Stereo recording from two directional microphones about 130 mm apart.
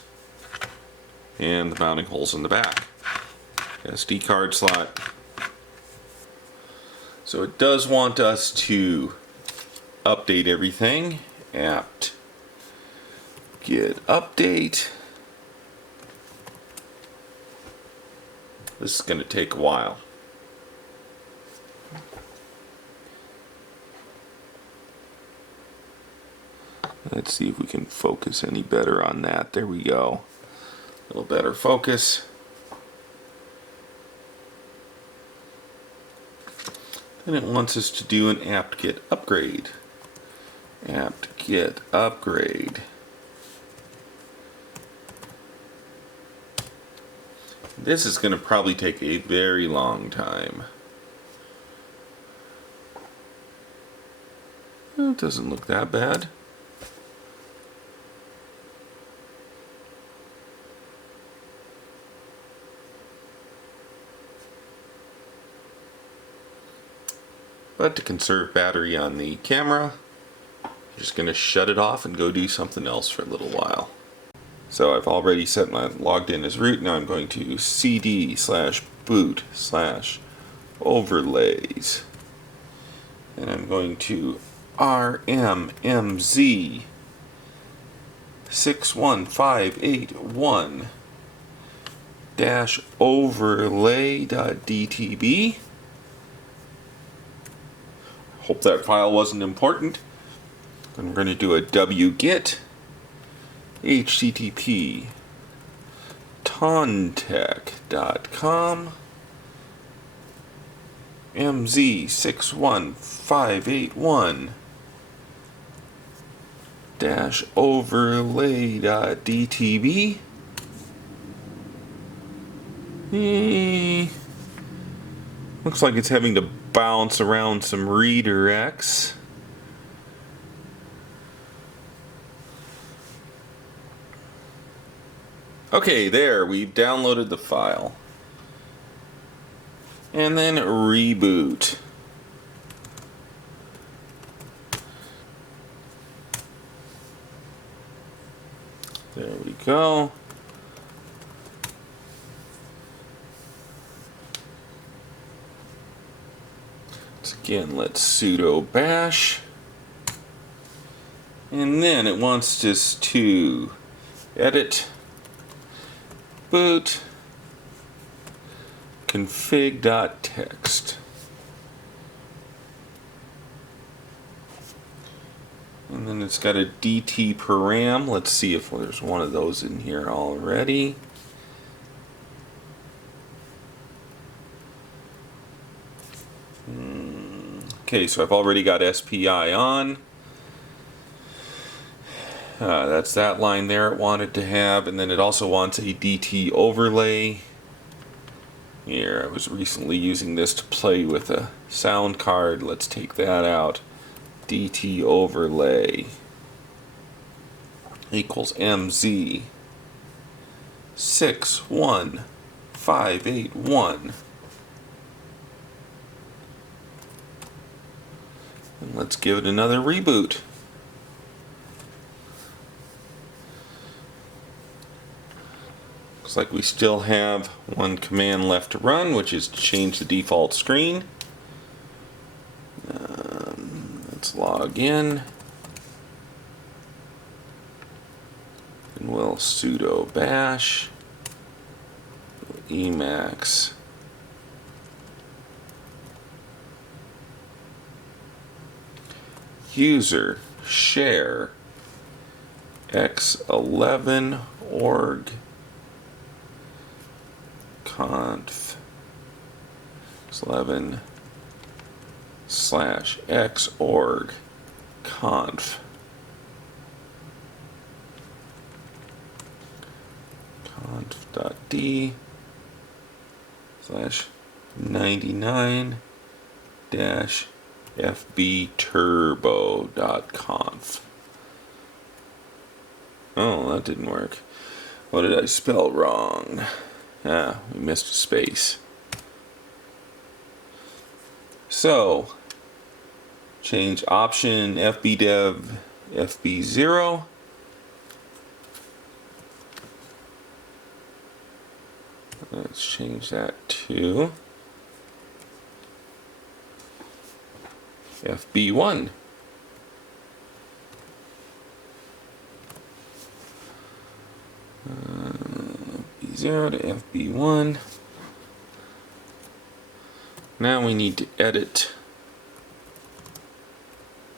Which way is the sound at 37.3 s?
35° right (ahead or behind).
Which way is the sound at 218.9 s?
25° right (ahead or behind).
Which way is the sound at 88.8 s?
20° right (ahead or behind).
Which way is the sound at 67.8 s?
35° right (ahead or behind).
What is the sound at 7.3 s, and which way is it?
Speech, 35° right (ahead or behind).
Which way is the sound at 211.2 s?
20° right (ahead or behind).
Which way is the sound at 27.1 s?
40° right (ahead or behind).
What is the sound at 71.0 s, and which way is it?
Speech, 35° right (ahead or behind).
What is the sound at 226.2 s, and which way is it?
Speech, 35° right (ahead or behind).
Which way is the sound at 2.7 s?
Centre (ahead or behind).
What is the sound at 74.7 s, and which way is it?
Speech, 20° right (ahead or behind).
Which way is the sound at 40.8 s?
30° right (ahead or behind).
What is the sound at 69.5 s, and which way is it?
Speech, 35° right (ahead or behind).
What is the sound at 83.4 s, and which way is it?
Speech, 25° right (ahead or behind).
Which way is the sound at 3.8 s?
50° right (ahead or behind).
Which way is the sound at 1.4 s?
50° right (ahead or behind).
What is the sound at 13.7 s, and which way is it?
Speech, 30° right (ahead or behind).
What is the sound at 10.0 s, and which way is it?
Speech, 35° right (ahead or behind).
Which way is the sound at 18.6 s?
35° right (ahead or behind).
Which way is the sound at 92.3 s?
20° right (ahead or behind).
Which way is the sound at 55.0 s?
35° right (ahead or behind).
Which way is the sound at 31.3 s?
35° right (ahead or behind).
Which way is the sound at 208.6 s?
20° right (ahead or behind).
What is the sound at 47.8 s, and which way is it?
Speech, 35° right (ahead or behind).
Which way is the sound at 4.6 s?
Centre (ahead or behind).